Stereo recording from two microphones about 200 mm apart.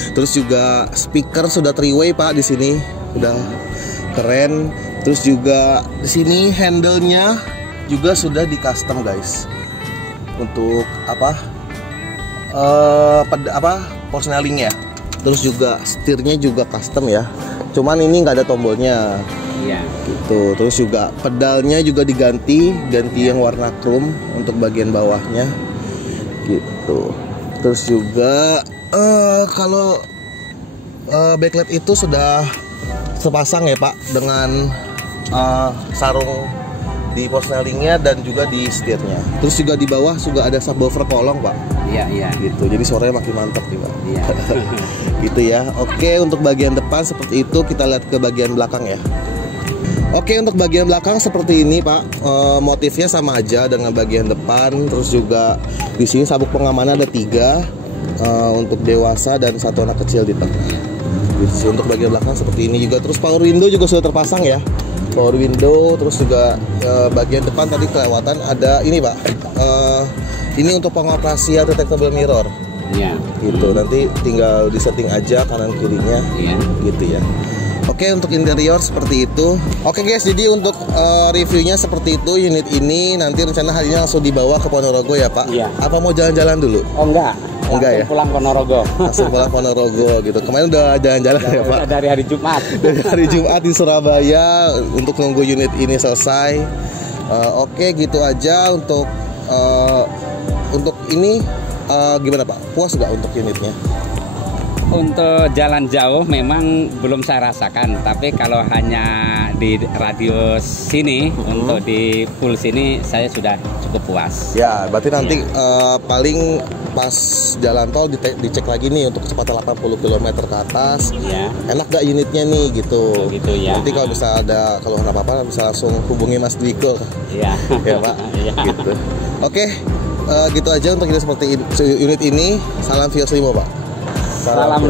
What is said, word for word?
Terus juga speaker sudah three way Pak di sini, udah keren. Terus juga di sini handle-nya juga sudah di custom guys. Untuk apa? Uh, apa? Persneling ya. Terus juga setirnya juga custom ya. Cuman ini nggak ada tombolnya. Iya. Gitu. Terus juga pedalnya juga diganti, ganti yang warna chrome untuk bagian bawahnya. Gitu. Terus juga uh, kalau uh, backlight itu sudah sepasang ya Pak, dengan uh, sarung di persnelingnya dan juga di setirnya. Terus juga di bawah juga ada subwoofer kolong Pak. Iya iya. Gitu. Jadi suaranya makin mantap nih Pak. Iya. Gitu ya. Oke, untuk bagian depan seperti itu. Kita lihat ke bagian belakang ya. Oke, untuk bagian belakang seperti ini Pak, e, motifnya sama aja dengan bagian depan. Terus juga di sini sabuk pengaman ada tiga, e, untuk dewasa dan satu anak kecil di tengah. Gitu, untuk bagian belakang seperti ini juga. Terus power window juga sudah terpasang ya, power window. Terus juga e, bagian depan tadi kelewatan ada ini Pak, e, ini untuk pengoperasian detectable mirror. Iya. Gitu, nanti tinggal disetting aja kanan kirinya. Iya. Gitu ya. Oke, untuk interior seperti itu. Oke guys, jadi untuk uh, reviewnya seperti itu unit ini. Nanti rencana harinya langsung dibawa ke Ponorogo ya Pak? Iya. Apa mau jalan-jalan dulu? Oh enggak. Enggak ya? Pulang Ponorogo. Langsung pulang Ponorogo gitu. Kemarin udah jalan-jalan ya Pak? Dari hari Jumat. Dari hari Jumat di Surabaya untuk nunggu unit ini selesai. uh, Oke, gitu aja untuk uh, untuk ini. uh, Gimana Pak? Puas nggak untuk unitnya? Untuk jalan jauh memang belum saya rasakan, tapi kalau hanya di radius sini, hmm. untuk di full sini saya sudah cukup puas. Ya, berarti nanti ya. uh, paling pas jalan tol dicek, dicek lagi nih untuk kecepatan delapan puluh kilometer ke atas. Ya. Enak gak unitnya nih gitu. Oh, gitu ya. Nanti kalau bisa ada kalau apa-apa bisa langsung hubungi Mas Dwiko. Iya. Ya Pak. Ya. Gitu. Oke, uh, gitu aja untuk unit seperti ini, unit ini. Salam Vios lima Pak. Salam.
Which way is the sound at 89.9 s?
55° left (ahead or behind).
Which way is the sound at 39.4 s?
50° left (ahead or behind).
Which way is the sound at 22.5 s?
45° left (ahead or behind).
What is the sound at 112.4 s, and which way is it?
Speech, 55° left (ahead or behind).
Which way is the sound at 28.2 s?
45° left (ahead or behind).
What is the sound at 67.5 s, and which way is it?
Speech, 55° left (ahead or behind).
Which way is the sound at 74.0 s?
60° left (ahead or behind).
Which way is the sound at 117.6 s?
55° left (ahead or behind).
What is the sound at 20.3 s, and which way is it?
Speech, 40° left (ahead or behind).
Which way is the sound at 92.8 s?
60° left (ahead or behind).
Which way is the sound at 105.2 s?
55° left (ahead or behind).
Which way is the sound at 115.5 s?
55° left (ahead or behind).